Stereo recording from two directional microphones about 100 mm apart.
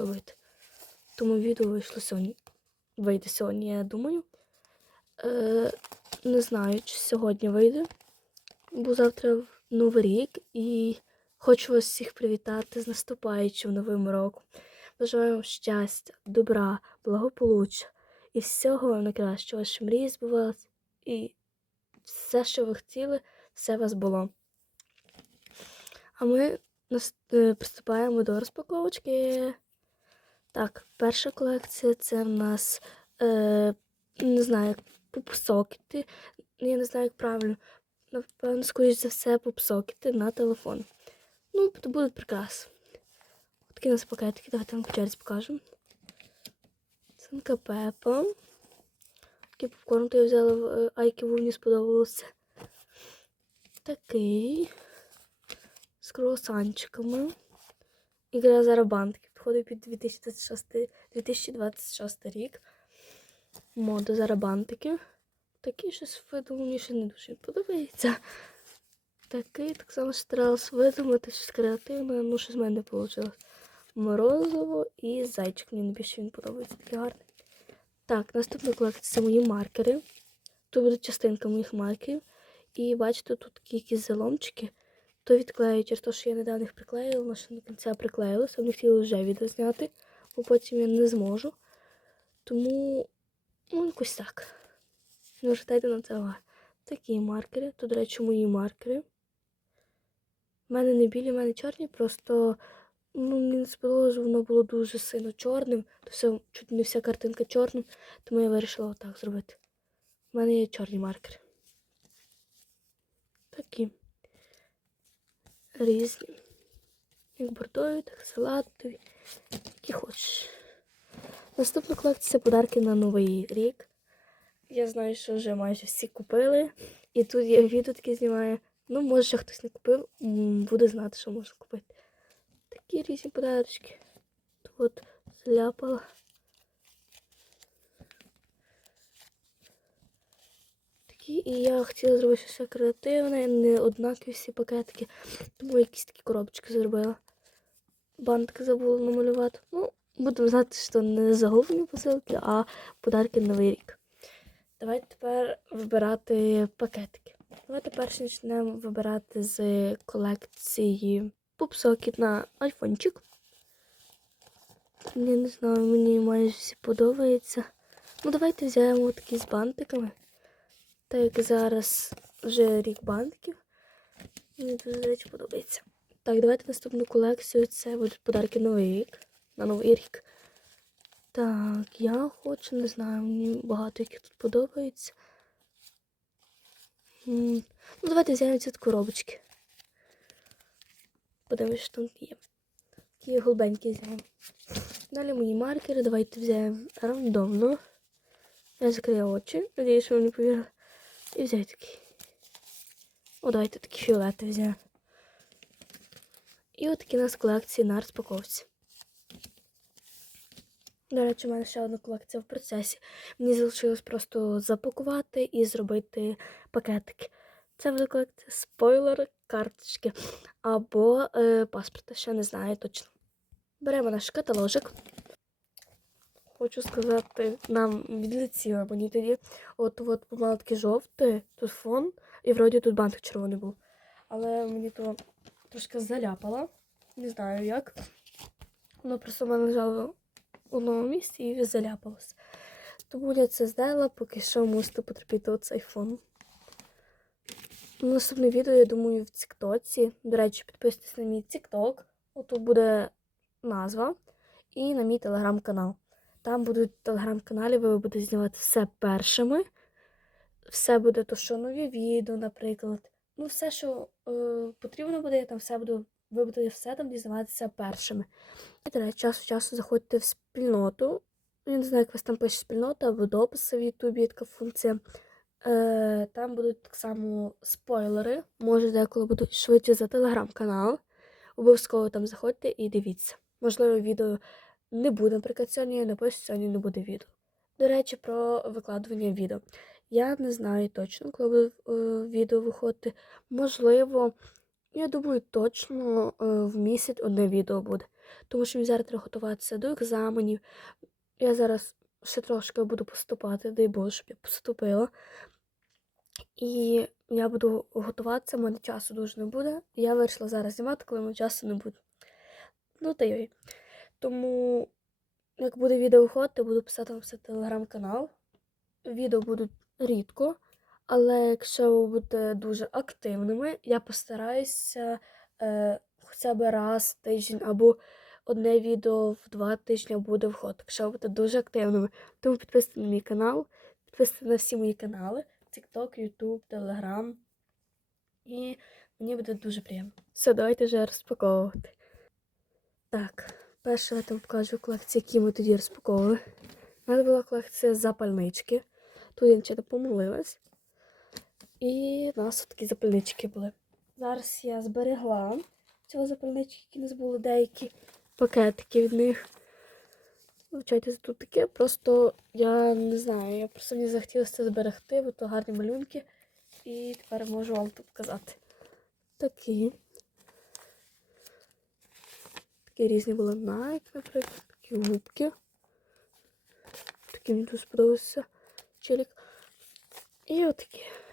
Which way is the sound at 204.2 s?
15° right (ahead or behind).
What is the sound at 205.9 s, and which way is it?
Crumpling, 45° right (ahead or behind).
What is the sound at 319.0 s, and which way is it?
A woman's voice, 20° left (ahead or behind).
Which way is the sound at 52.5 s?
15° right (ahead or behind).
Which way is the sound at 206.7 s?
Centre (ahead or behind).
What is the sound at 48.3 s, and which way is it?
Zipper, 20° right (ahead or behind).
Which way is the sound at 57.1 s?
20° right (ahead or behind).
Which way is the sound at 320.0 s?
45° left (ahead or behind).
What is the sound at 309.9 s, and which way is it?
A woman's voice, 35° left (ahead or behind).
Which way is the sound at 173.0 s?
25° right (ahead or behind).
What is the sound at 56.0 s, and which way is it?
Speech, 5° right (ahead or behind).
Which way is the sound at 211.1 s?
25° left (ahead or behind).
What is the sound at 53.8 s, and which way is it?
Speech, 5° right (ahead or behind).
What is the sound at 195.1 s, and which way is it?
Speech, 25° right (ahead or behind).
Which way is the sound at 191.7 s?
Centre (ahead or behind).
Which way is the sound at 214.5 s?
5° left (ahead or behind).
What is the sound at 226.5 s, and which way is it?
Speech, 10° left (ahead or behind).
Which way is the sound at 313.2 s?
5° left (ahead or behind).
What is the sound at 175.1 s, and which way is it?
Speech, 25° right (ahead or behind).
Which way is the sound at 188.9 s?
10° right (ahead or behind).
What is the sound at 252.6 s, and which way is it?
A woman's voice, 20° left (ahead or behind).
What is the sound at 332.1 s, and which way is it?
Speech, 15° left (ahead or behind).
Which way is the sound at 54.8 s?
5° right (ahead or behind).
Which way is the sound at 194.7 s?
30° right (ahead or behind).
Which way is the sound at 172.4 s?
15° right (ahead or behind).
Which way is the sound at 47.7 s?
Centre (ahead or behind).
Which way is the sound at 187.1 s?
10° right (ahead or behind).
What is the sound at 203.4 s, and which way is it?
Speech, centre (ahead or behind).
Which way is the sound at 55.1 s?
45° right (ahead or behind).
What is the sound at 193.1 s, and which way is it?
A woman's voice, 30° right (ahead or behind).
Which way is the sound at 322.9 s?
5° left (ahead or behind).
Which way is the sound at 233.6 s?
Centre (ahead or behind).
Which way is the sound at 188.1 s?
Centre (ahead or behind).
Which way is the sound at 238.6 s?
10° left (ahead or behind).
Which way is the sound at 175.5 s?
10° right (ahead or behind).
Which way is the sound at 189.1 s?
5° left (ahead or behind).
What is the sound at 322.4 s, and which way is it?
A woman's voice, 20° left (ahead or behind).